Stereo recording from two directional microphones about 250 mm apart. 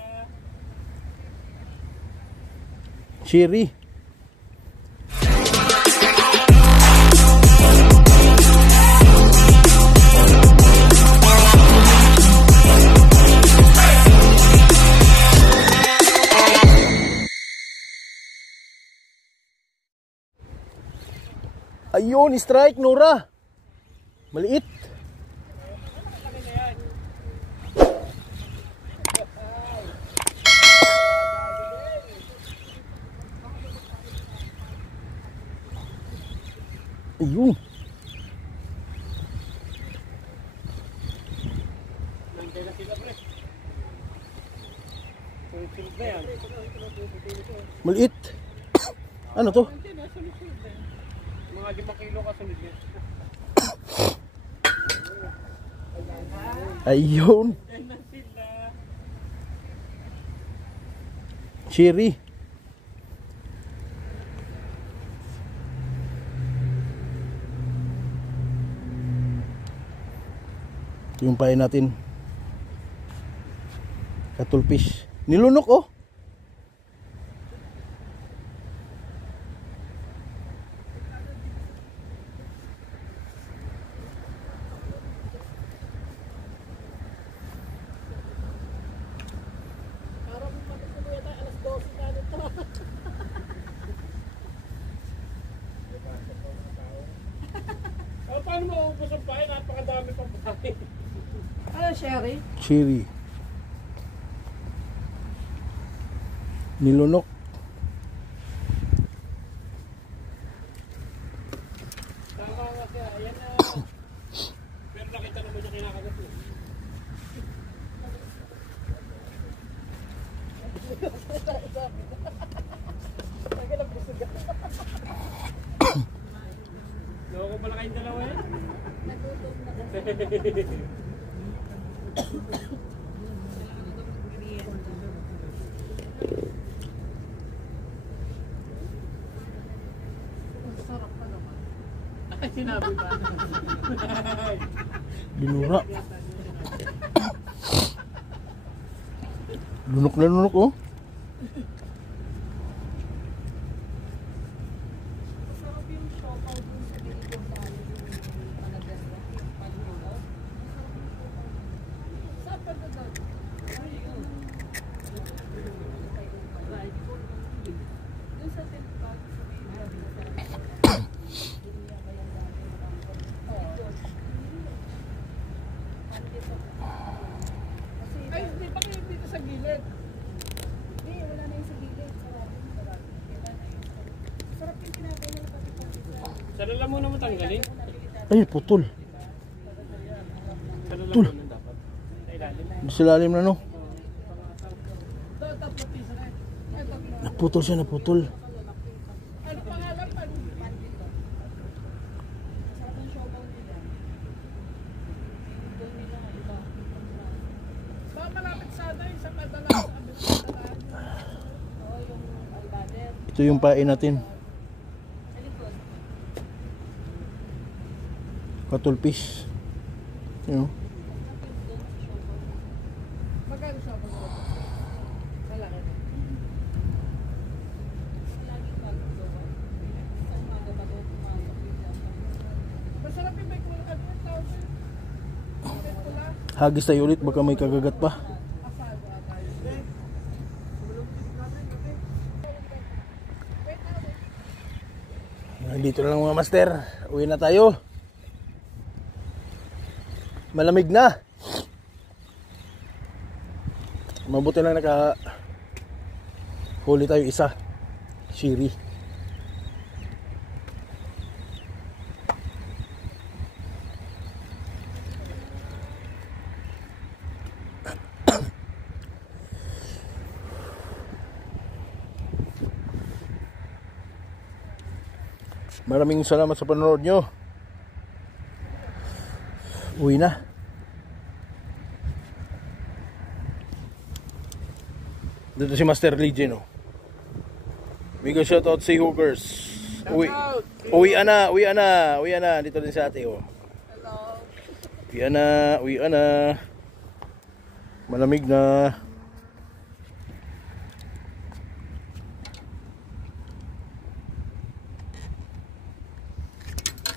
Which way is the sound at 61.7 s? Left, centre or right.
Centre.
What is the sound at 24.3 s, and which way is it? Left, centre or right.
Speech, centre.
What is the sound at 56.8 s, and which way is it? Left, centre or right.
Speech, centre.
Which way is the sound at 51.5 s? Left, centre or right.
Right.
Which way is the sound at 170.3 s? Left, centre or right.
Centre.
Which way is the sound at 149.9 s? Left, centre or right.
Centre.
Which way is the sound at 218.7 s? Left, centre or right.
Centre.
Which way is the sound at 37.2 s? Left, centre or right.
Centre.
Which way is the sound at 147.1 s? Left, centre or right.
Centre.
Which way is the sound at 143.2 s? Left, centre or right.
Left.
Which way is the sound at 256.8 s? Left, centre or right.
Centre.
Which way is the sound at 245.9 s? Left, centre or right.
Centre.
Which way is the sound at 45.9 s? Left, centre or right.
Right.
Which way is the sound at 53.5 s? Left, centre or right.
Centre.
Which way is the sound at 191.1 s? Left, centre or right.
Centre.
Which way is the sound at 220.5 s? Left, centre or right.
Centre.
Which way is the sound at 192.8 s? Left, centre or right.
Centre.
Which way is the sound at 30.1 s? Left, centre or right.
Centre.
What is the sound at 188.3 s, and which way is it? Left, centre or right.
Speech, centre.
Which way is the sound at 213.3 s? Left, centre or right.
Centre.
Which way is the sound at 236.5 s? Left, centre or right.
Centre.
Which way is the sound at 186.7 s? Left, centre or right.
Left.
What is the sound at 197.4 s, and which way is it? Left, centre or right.
Speech, centre.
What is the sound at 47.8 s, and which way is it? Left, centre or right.
Speech, centre.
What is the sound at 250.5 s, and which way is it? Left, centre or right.
Zipper, centre.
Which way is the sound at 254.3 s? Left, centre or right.
Centre.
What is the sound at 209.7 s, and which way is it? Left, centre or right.
Hiccup, centre.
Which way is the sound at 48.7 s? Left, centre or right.
Centre.